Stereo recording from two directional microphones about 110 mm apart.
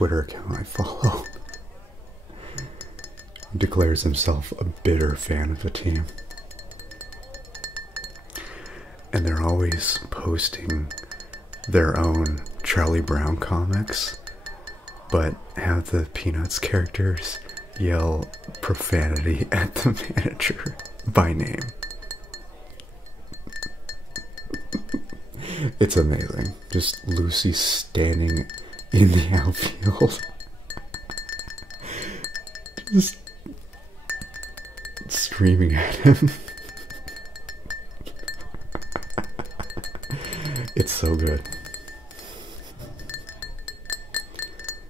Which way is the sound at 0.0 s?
30° right (ahead or behind).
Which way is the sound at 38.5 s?
50° right (ahead or behind).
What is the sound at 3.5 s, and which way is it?
Speech, 45° right (ahead or behind).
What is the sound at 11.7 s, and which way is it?
Speech, 10° right (ahead or behind).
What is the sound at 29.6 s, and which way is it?
Speech, 35° right (ahead or behind).